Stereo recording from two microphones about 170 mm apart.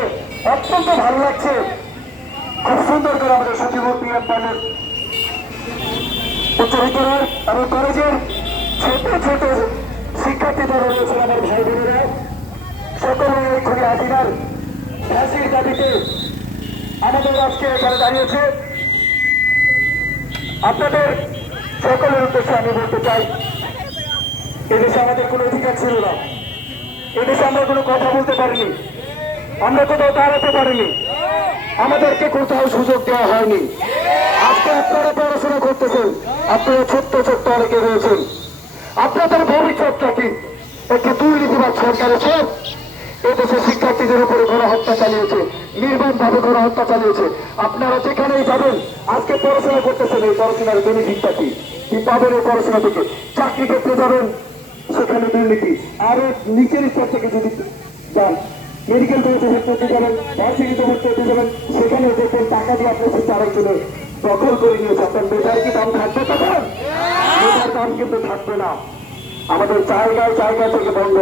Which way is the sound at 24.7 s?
40° left (ahead or behind).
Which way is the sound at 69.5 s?
15° left (ahead or behind).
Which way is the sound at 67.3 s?
55° right (ahead or behind).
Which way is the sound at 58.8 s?
45° left (ahead or behind).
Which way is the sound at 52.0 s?
Centre (ahead or behind).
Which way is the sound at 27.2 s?
25° left (ahead or behind).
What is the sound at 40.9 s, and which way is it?
Speech, 15° left (ahead or behind).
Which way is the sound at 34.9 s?
5° left (ahead or behind).